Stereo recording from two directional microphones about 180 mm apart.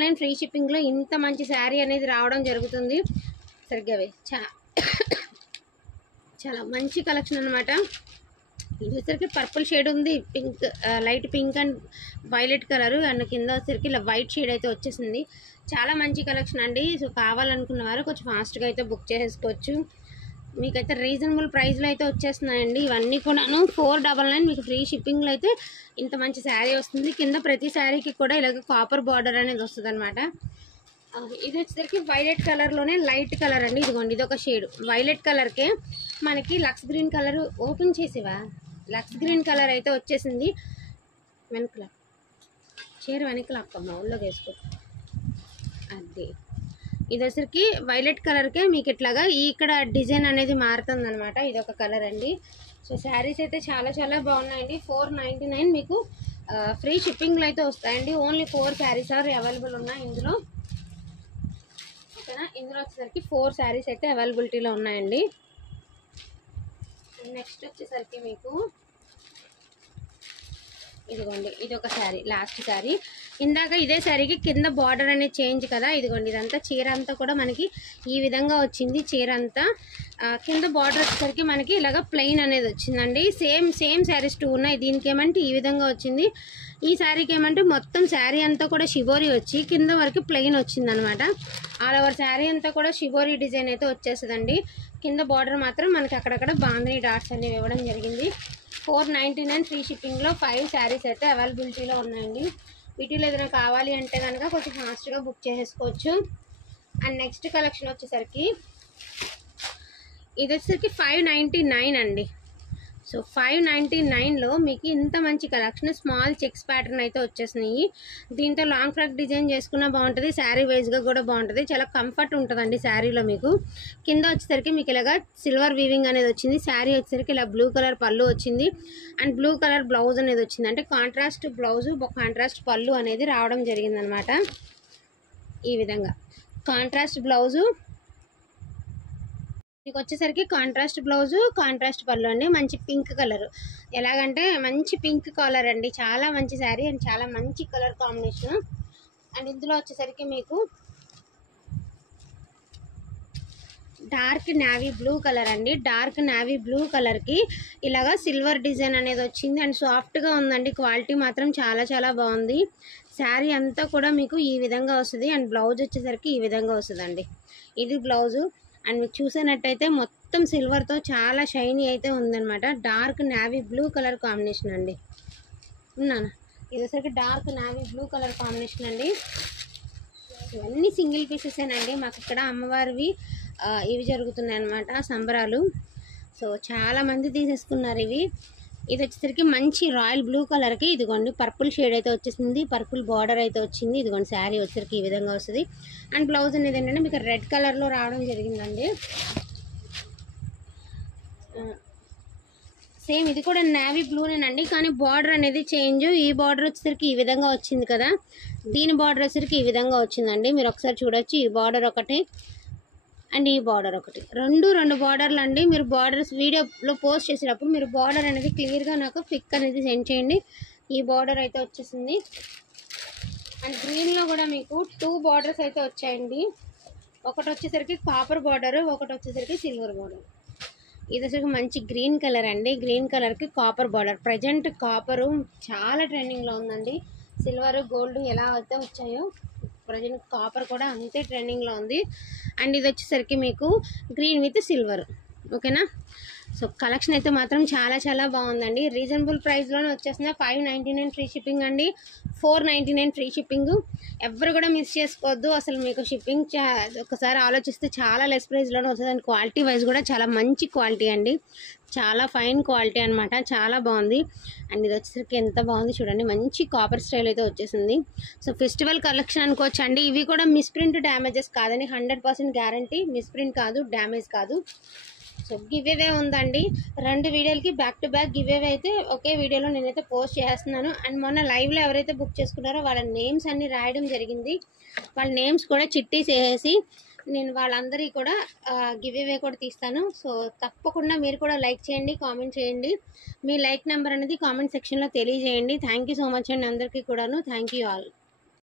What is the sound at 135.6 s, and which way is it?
A woman's voice, 50° left (ahead or behind).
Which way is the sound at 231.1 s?
50° left (ahead or behind).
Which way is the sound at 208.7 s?
40° left (ahead or behind).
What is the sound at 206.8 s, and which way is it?
A woman's voice, 40° left (ahead or behind).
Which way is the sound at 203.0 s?
55° left (ahead or behind).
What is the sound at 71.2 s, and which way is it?
Speech, 60° left (ahead or behind).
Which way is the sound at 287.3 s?
45° left (ahead or behind).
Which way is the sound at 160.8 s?
50° left (ahead or behind).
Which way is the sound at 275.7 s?
45° left (ahead or behind).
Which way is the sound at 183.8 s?
45° left (ahead or behind).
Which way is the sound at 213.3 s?
35° left (ahead or behind).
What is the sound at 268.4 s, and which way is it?
Speech, 50° left (ahead or behind).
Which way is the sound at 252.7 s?
40° left (ahead or behind).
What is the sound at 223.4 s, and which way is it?
Speech, 60° left (ahead or behind).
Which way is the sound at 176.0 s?
60° left (ahead or behind).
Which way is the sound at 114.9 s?
60° left (ahead or behind).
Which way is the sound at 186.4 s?
40° left (ahead or behind).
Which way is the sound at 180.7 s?
50° left (ahead or behind).